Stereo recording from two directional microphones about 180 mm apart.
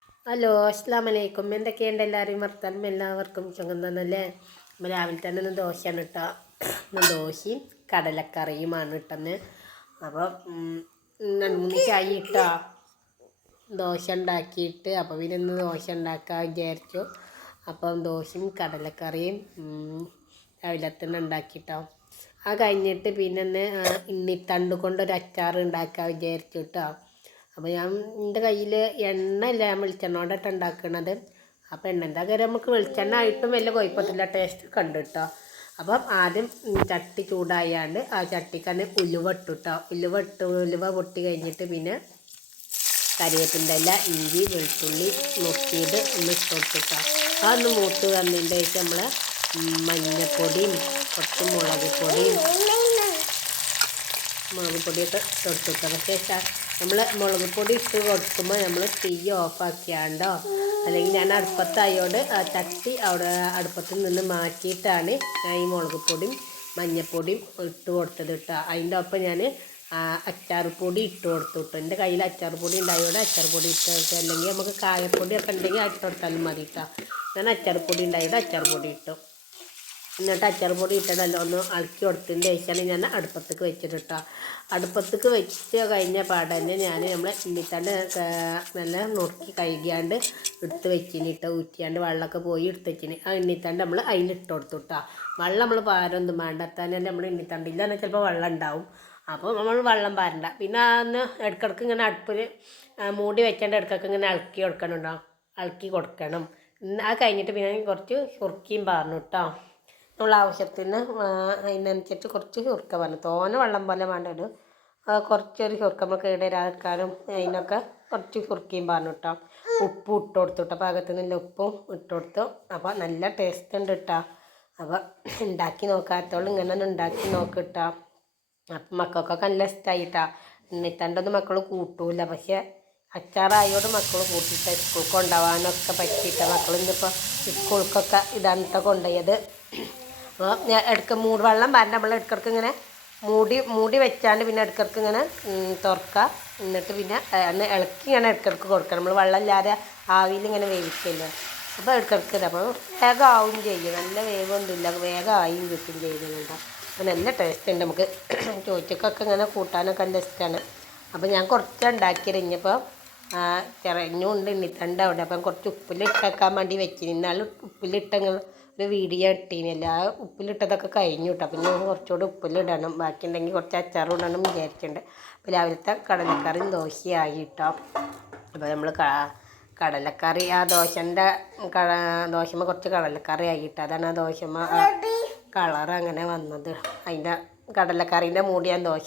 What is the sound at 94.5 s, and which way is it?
A woman's voice, 25° left (ahead or behind).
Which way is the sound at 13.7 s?
20° left (ahead or behind).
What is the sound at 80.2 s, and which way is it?
Speech, 20° left (ahead or behind).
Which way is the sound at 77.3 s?
25° left (ahead or behind).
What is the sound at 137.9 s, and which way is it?
Speech, 15° left (ahead or behind).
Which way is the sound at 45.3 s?
5° left (ahead or behind).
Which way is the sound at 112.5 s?
20° left (ahead or behind).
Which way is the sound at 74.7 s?
25° left (ahead or behind).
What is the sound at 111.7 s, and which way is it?
Speech, 65° left (ahead or behind).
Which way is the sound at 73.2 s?
5° right (ahead or behind).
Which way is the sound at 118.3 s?
5° left (ahead or behind).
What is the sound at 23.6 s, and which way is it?
Speech, 15° left (ahead or behind).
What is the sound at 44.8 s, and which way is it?
Speech, 25° left (ahead or behind).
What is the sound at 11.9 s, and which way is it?
A woman's voice, 20° left (ahead or behind).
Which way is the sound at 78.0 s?
30° left (ahead or behind).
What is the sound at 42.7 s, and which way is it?
Frying, 5° left (ahead or behind).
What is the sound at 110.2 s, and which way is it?
Speech, 25° left (ahead or behind).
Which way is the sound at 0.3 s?
25° left (ahead or behind).